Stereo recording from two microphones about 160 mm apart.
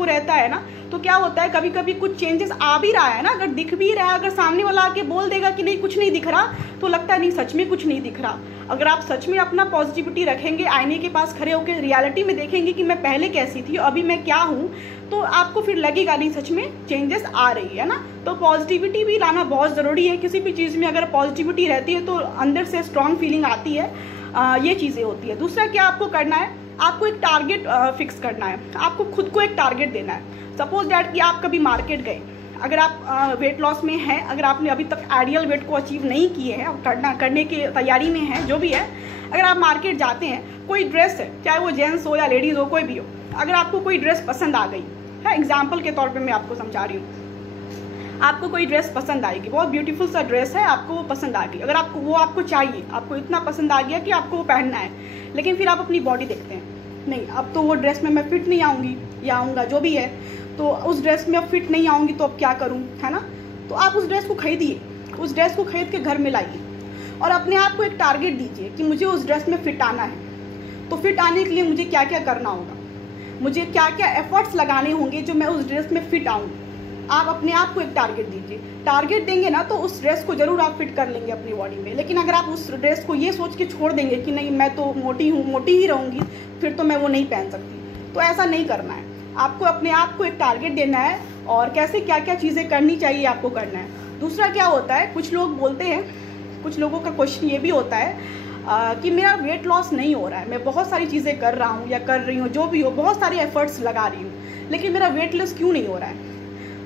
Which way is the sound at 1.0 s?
40° right (ahead or behind).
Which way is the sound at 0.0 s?
40° right (ahead or behind).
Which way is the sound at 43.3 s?
40° right (ahead or behind).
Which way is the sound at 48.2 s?
40° right (ahead or behind).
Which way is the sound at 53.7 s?
40° right (ahead or behind).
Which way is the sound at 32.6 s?
40° right (ahead or behind).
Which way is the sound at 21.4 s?
40° right (ahead or behind).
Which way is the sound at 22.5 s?
40° right (ahead or behind).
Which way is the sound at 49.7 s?
40° right (ahead or behind).